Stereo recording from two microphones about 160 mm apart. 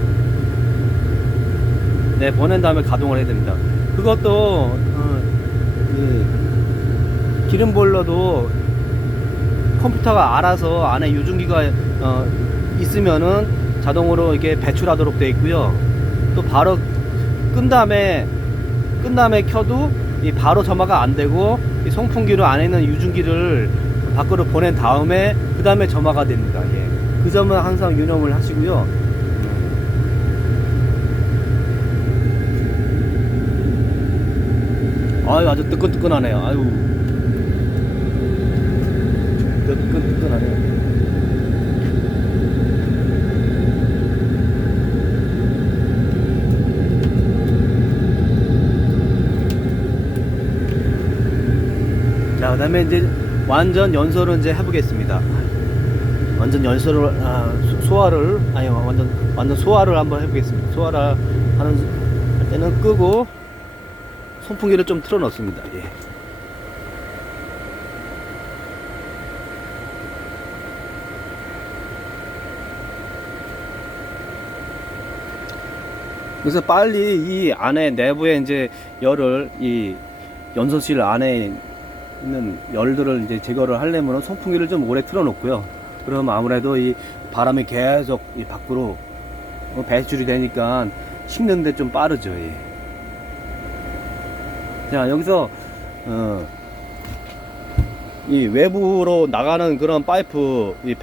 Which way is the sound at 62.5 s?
5° left (ahead or behind).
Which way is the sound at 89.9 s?
20° right (ahead or behind).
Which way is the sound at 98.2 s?
25° right (ahead or behind).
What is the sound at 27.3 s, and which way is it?
Speech, 15° left (ahead or behind).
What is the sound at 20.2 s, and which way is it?
Speech, centre (ahead or behind).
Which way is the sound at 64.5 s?
Centre (ahead or behind).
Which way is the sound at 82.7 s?
15° right (ahead or behind).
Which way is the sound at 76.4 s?
20° left (ahead or behind).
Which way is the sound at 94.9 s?
15° right (ahead or behind).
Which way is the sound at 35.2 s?
10° left (ahead or behind).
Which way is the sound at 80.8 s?
15° right (ahead or behind).